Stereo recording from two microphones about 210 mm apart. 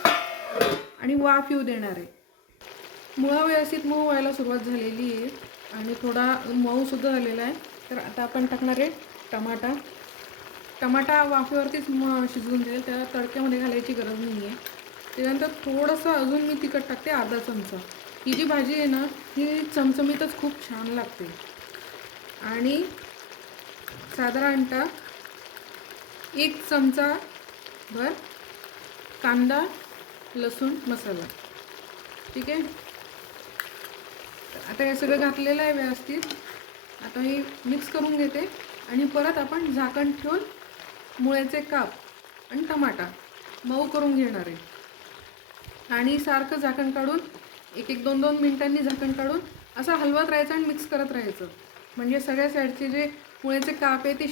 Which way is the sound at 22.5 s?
45° left (ahead or behind).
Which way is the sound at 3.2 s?
40° left (ahead or behind).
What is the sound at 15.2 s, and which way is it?
Speech, 45° left (ahead or behind).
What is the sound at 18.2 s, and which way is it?
Speech, 45° left (ahead or behind).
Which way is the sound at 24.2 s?
45° left (ahead or behind).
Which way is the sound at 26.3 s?
45° left (ahead or behind).